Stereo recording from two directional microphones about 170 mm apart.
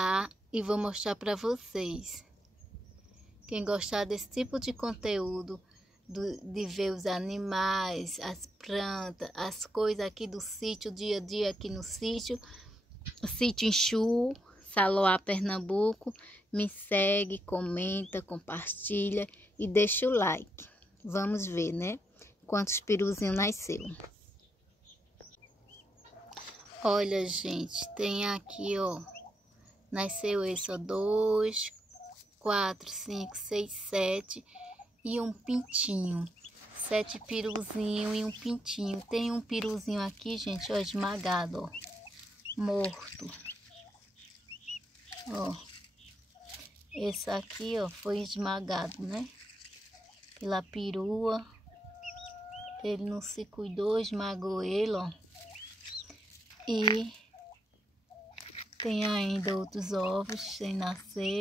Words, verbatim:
E vou mostrar para vocês. Quem gostar desse tipo de conteúdo, do, de ver os animais, as plantas, as coisas aqui do sítio, dia a dia aqui no sítio, o sítio Enxu, Saloá, Pernambuco, me segue, comenta, compartilha e deixa o like. Vamos ver, né? Quantos peruzinhos nasceu. Olha, gente, tem aqui, ó. Nasceu esse, ó. Dois, quatro, cinco, seis, sete e um pintinho. Sete peruzinhos e um pintinho. Tem um peruzinho aqui, gente, ó, esmagado, ó. Morto. Ó. Esse aqui, ó, foi esmagado, né? Pela perua. Ele não se cuidou, esmagou ele, ó. E tem ainda outros ovos sem nascer.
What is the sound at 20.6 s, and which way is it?
Speech, 15° left (ahead or behind).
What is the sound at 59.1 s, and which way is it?
Speech, centre (ahead or behind).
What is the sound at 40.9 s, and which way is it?
Speech, centre (ahead or behind).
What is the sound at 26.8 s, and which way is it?
Speech, 5° right (ahead or behind).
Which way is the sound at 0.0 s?
5° right (ahead or behind).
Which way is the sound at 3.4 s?
5° right (ahead or behind).